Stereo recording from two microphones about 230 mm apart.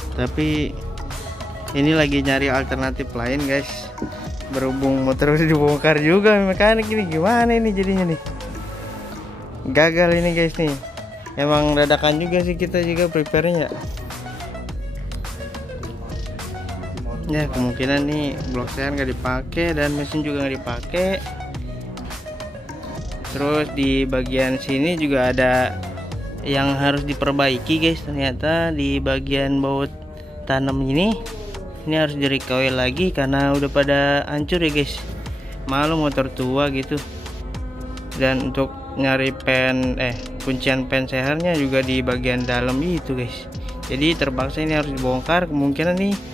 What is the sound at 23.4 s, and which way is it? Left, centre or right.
Speech, centre.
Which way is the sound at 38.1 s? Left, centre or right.
Centre.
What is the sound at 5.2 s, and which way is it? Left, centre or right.
Speech, centre.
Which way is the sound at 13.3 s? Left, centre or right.
Left.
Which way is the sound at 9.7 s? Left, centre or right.
Centre.